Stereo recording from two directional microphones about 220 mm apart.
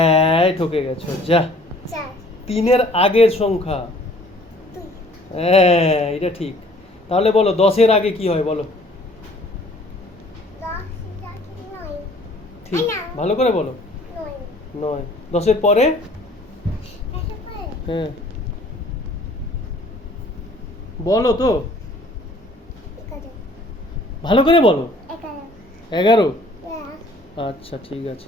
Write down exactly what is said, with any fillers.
এই ঠকে গেছো, যা। তিনের আগের সংখ্যা, হ্যাঁ এটা ঠিক। তাহলে বলো দশের আগে কি হয় বলো, ঠিক, ভালো করে বলো। নয়। দশের পরে, হ্যাঁ বলো তো, ভালো করে বলো। এগারো। আচ্ছা ঠিক আছে।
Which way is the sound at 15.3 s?
30° left (ahead or behind).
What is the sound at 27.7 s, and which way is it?
Speech, 35° left (ahead or behind).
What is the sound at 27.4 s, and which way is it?
Speech, 25° left (ahead or behind).